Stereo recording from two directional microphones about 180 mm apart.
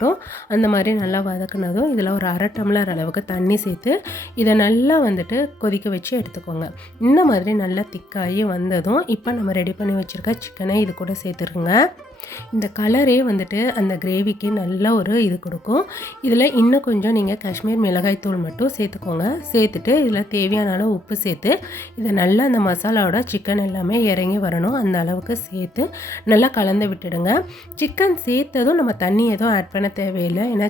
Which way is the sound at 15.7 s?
15° left (ahead or behind).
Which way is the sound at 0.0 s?
15° left (ahead or behind).